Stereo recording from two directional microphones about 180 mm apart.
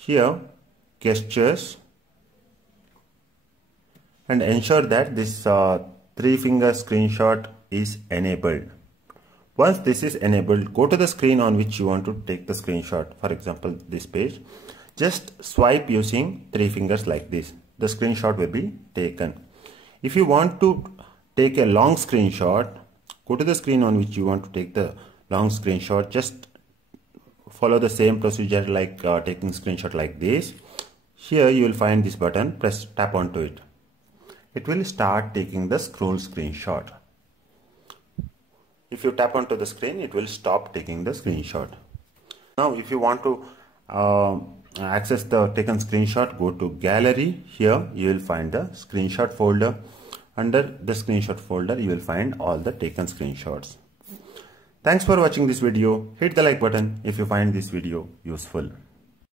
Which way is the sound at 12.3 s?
15° right (ahead or behind).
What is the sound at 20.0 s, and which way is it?
Speech, 30° right (ahead or behind).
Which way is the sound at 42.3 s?
30° right (ahead or behind).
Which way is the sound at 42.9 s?
20° right (ahead or behind).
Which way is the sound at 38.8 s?
25° right (ahead or behind).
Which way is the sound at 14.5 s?
20° right (ahead or behind).